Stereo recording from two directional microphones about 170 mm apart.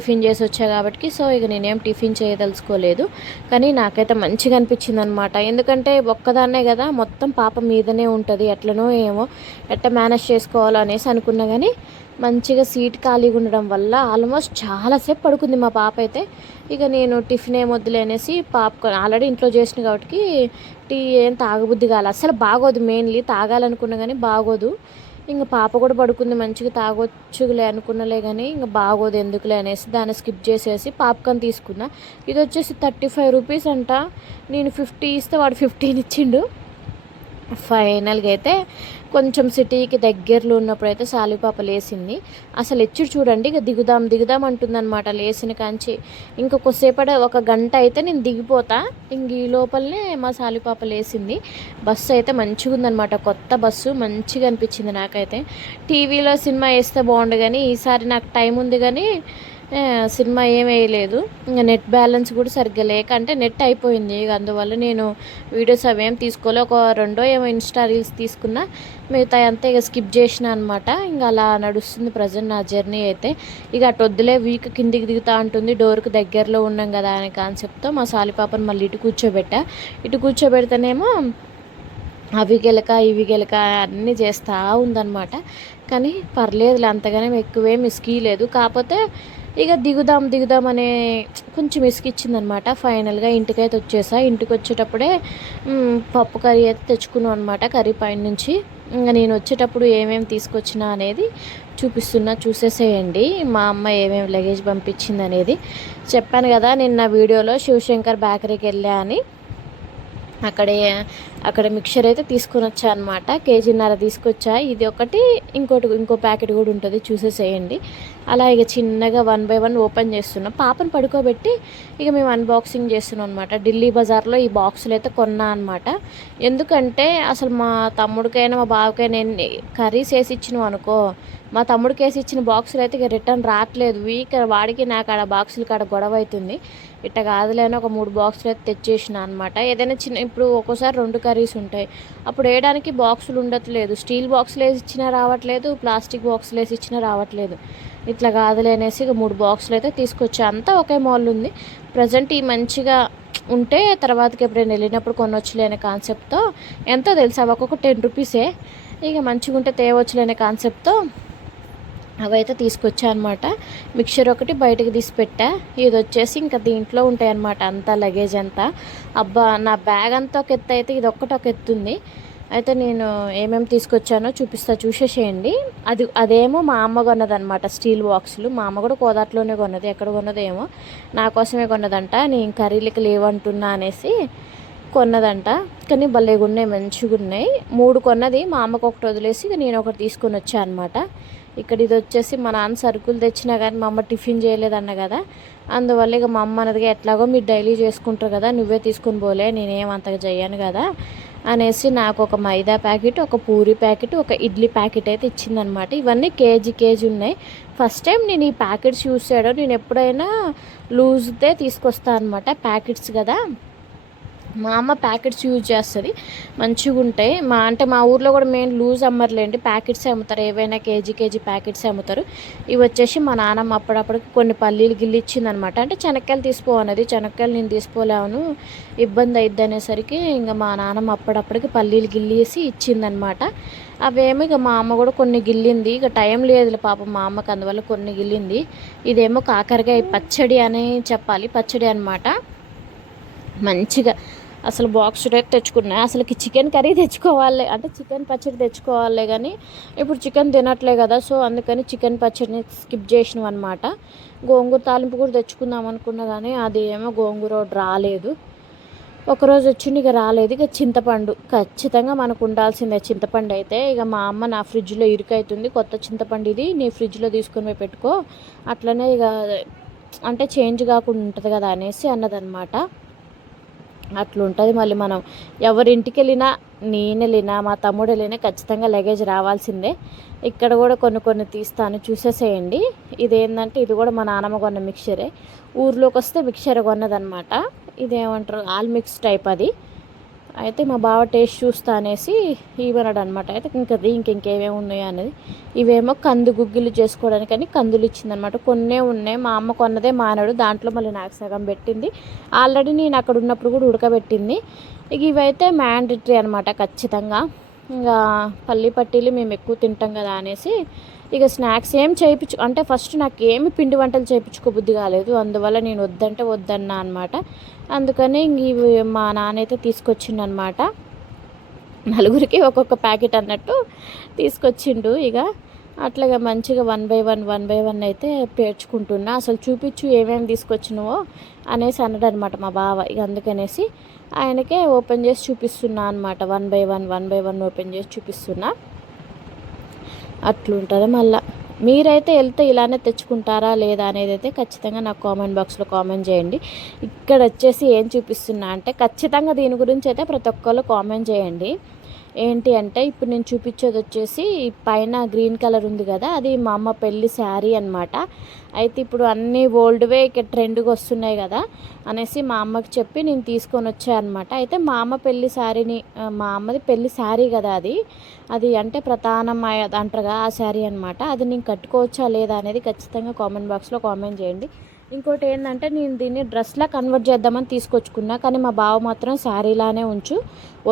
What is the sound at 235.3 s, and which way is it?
A woman's voice, 20° right (ahead or behind).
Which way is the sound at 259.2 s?
10° right (ahead or behind).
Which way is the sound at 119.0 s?
20° right (ahead or behind).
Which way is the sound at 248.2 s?
30° right (ahead or behind).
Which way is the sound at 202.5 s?
15° right (ahead or behind).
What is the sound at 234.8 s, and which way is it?
Speech, 30° right (ahead or behind).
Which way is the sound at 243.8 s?
15° right (ahead or behind).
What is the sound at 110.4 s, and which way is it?
A woman's voice, 20° right (ahead or behind).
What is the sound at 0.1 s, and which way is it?
A woman's voice, 20° right (ahead or behind).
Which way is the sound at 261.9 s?
10° right (ahead or behind).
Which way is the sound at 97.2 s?
30° right (ahead or behind).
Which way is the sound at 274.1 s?
10° right (ahead or behind).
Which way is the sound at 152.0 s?
20° right (ahead or behind).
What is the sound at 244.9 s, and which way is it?
Speech, 35° right (ahead or behind).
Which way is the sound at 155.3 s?
15° right (ahead or behind).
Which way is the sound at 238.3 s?
20° right (ahead or behind).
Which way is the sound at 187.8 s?
25° right (ahead or behind).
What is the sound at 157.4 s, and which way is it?
A woman's voice, 30° right (ahead or behind).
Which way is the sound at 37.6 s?
20° right (ahead or behind).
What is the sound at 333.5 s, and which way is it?
A woman's voice, 10° right (ahead or behind).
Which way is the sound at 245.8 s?
20° right (ahead or behind).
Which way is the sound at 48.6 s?
20° right (ahead or behind).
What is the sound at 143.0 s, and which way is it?
A woman's voice, 20° right (ahead or behind).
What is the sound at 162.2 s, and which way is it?
A woman's voice, 20° right (ahead or behind).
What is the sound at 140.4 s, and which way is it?
Speech, 35° right (ahead or behind).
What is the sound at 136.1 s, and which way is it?
Speech, 15° right (ahead or behind).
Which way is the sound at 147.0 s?
30° right (ahead or behind).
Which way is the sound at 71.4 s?
25° right (ahead or behind).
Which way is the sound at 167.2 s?
25° right (ahead or behind).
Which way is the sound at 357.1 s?
5° right (ahead or behind).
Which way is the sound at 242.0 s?
40° right (ahead or behind).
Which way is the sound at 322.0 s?
5° right (ahead or behind).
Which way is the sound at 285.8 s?
10° right (ahead or behind).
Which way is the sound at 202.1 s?
25° right (ahead or behind).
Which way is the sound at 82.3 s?
20° right (ahead or behind).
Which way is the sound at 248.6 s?
5° right (ahead or behind).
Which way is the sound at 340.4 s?
10° right (ahead or behind).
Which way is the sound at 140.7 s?
20° right (ahead or behind).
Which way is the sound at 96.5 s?
20° right (ahead or behind).